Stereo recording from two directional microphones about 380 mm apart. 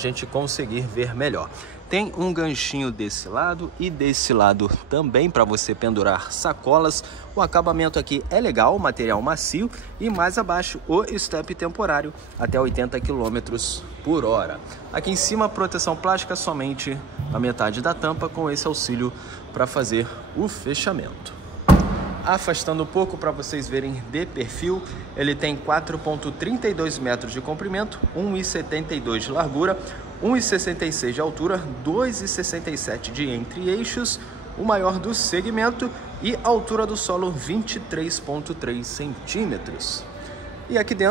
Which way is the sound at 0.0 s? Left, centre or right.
Centre.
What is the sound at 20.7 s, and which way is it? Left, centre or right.
Speech, centre.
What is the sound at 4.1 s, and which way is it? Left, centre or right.
Speech, centre.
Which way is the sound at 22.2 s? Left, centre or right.
Centre.